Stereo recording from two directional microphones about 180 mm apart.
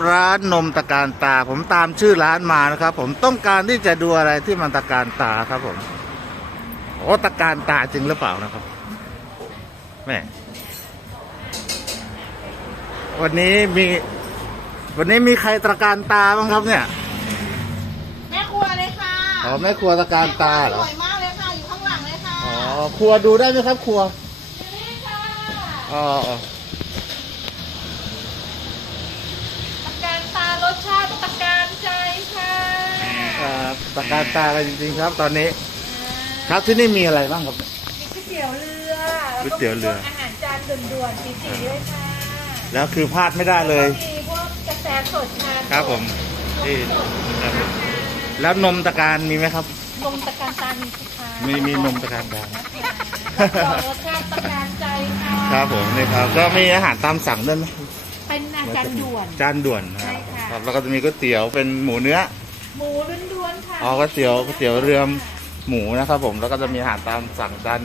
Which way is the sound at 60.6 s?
Centre (ahead or behind).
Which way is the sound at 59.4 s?
15° left (ahead or behind).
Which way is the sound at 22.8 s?
25° right (ahead or behind).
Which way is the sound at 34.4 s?
15° right (ahead or behind).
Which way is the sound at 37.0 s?
15° left (ahead or behind).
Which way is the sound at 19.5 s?
30° right (ahead or behind).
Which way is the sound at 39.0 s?
Centre (ahead or behind).